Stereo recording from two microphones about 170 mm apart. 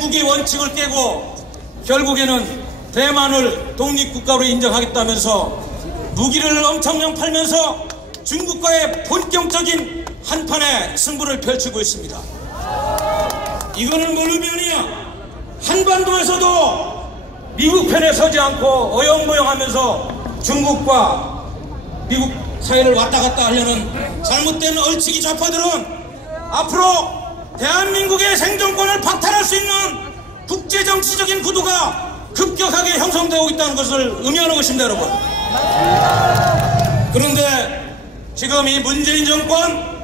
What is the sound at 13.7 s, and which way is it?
Speech, 45° right (ahead or behind).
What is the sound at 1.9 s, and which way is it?
A man's voice, 10° right (ahead or behind).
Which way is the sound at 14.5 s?
55° right (ahead or behind).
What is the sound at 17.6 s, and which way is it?
A man's voice, 10° right (ahead or behind).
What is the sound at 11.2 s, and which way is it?
A man's voice, 15° right (ahead or behind).